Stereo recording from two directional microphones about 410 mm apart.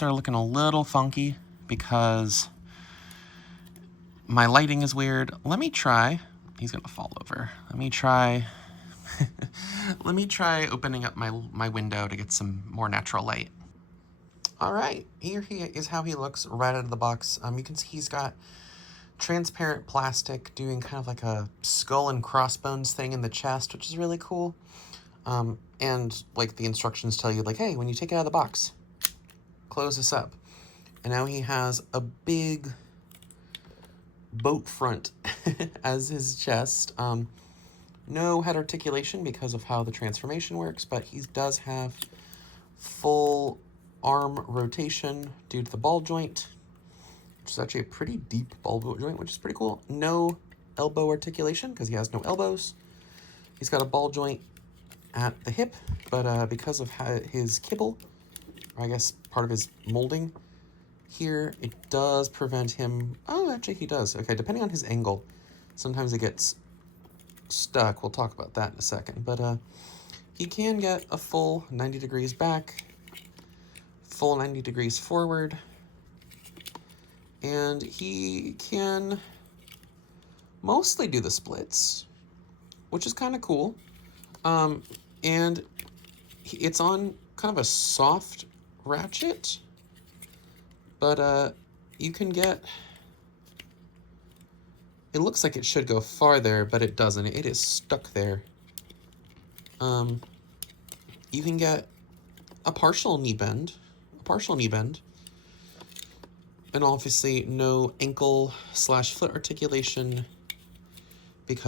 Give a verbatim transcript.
they're looking a little funky because my lighting is weird. Let me try, he's gonna fall over. Let me try, let me try opening up my, my window to get some more natural light. All right, here he is how he looks right out of the box. Um, you can see he's got transparent plastic doing kind of like a skull and crossbones thing in the chest, which is really cool. Um, and like the instructions tell you like, hey, when you take it out of the box, close this up. And now he has a big boat front as his chest. Um, no head articulation because of how the transformation works, but he does have full arm rotation due to the ball joint, which is actually a pretty deep ball joint, which is pretty cool. No elbow articulation because he has no elbows. He's got a ball joint at the hip, but uh, because of how his kibble, or I guess part of his molding here, it does prevent him. Oh, actually he does. Okay, depending on his angle, sometimes it gets stuck. We'll talk about that in a second, but uh, he can get a full ninety degrees back, full ninety degrees forward, and he can mostly do the splits, which is kind of cool. Um, and it's on kind of a soft ratchet, but uh, you can get, it looks like it should go farther, but it doesn't. It is stuck there. Um, you can get a partial knee bend, a partial knee bend, and obviously no ankle slash foot articulation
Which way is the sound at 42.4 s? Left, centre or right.
Centre.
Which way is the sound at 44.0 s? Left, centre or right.
Centre.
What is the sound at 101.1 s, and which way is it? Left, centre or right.
Speech, centre.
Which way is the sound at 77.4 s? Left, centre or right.
Centre.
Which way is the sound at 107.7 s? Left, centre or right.
Left.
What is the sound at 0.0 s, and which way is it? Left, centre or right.
Speech, centre.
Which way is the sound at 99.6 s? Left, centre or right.
Centre.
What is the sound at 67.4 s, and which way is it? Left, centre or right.
Speech, centre.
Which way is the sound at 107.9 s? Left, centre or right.
Centre.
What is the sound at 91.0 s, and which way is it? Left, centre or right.
Speech, centre.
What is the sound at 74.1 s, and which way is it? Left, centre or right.
Speech, centre.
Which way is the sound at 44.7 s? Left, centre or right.
Centre.